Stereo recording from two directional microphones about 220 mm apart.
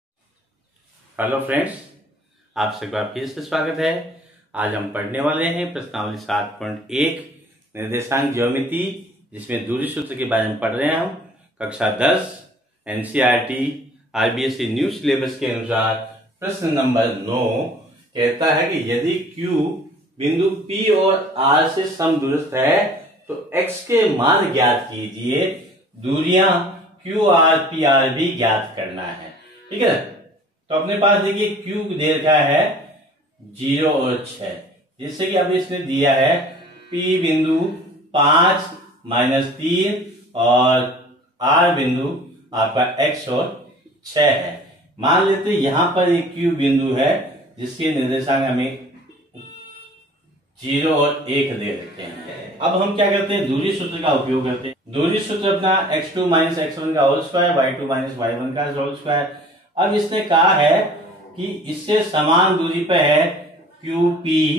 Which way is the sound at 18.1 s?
20° right (ahead or behind).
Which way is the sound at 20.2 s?
30° right (ahead or behind).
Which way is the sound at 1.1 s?
10° right (ahead or behind).